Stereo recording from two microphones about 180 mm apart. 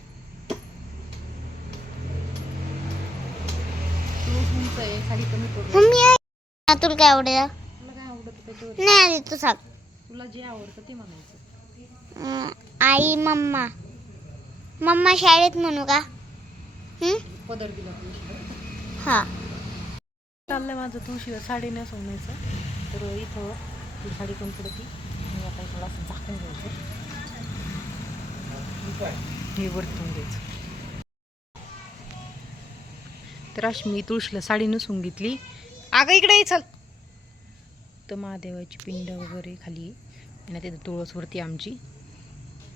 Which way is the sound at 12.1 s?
20° right (ahead or behind).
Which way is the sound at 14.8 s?
10° right (ahead or behind).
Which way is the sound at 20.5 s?
10° left (ahead or behind).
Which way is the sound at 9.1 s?
15° right (ahead or behind).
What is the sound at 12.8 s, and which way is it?
A child's voice, 10° right (ahead or behind).